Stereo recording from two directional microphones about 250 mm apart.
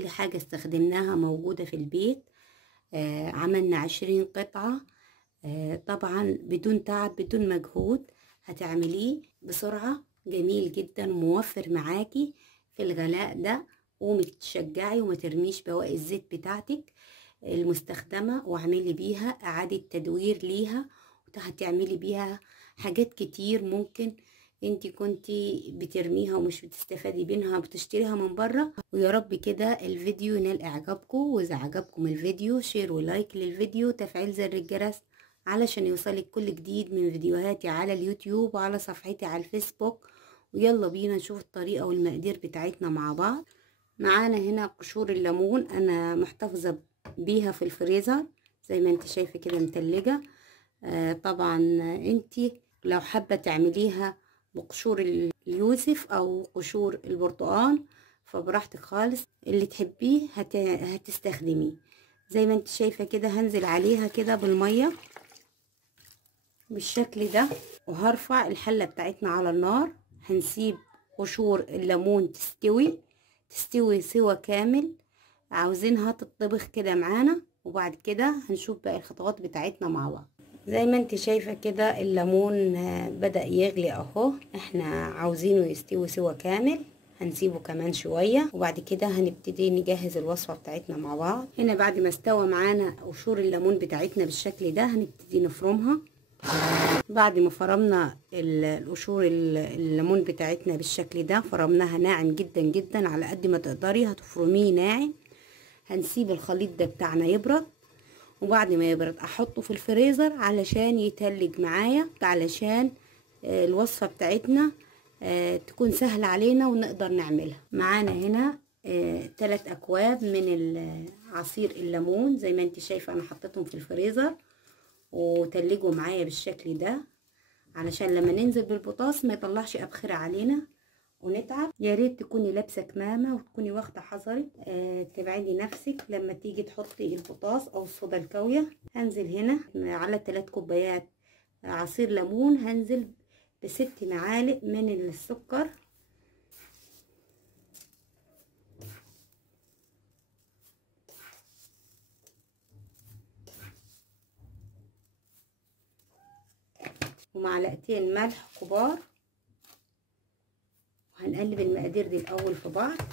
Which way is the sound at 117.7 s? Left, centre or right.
Right.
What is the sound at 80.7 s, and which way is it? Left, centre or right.
Speech, centre.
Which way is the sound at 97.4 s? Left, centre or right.
Right.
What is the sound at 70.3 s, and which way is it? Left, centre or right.
Speech, right.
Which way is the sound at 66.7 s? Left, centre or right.
Right.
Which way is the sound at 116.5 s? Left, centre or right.
Right.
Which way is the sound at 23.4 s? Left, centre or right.
Right.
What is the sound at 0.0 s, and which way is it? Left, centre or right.
Speech, right.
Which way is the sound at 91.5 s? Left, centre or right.
Right.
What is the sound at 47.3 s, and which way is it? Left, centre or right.
Speech, right.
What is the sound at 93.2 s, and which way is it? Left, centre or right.
Speech, right.